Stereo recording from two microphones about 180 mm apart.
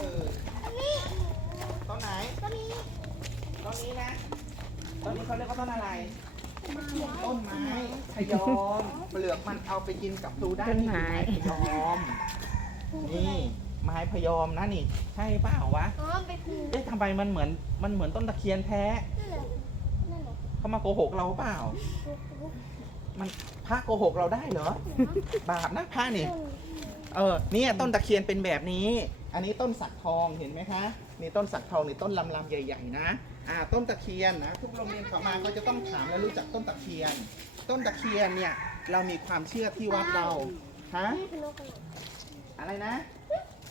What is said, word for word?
ต้นไหนต้นนี้ต้นนี้นะต้นนี้เขาเรียกว่าต้นอะไรต้นไม้พยอมเปลือกมันเอาไปกินกับตูได้นี่ไม้พยอมนี่ไม้พยอมนะนี่ใช่เปล่าวะเอ๊ะทำไมมันเหมือนมันเหมือนต้นตะเคียนแท้เขามาโกหกเราเปล่ามันพระโกหกเราได้เหรอบาปนะพระนี่เออเนี่ยต้นตะเคียนเป็นแบบนี้อันนี้ต้นสักทองเห็นไหมคะนี่ต้นสักทองนี่ต้นลำลำใหญ่ๆนะอ่าต้นตะเคียนนะทุกโรงเรียนเขามาก็จะต้องถามแล้วรู้จักต้นตะเคียนต้นตะเคียนเนี่ยเรามีความเชื่อที่วัดเราฮะอะไรนะ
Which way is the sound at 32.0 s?
35° right (ahead or behind).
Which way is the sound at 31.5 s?
10° right (ahead or behind).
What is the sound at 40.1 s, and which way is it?
A child's voice, 30° right (ahead or behind).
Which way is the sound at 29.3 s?
25° left (ahead or behind).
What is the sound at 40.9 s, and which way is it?
A woman's voice, 5° right (ahead or behind).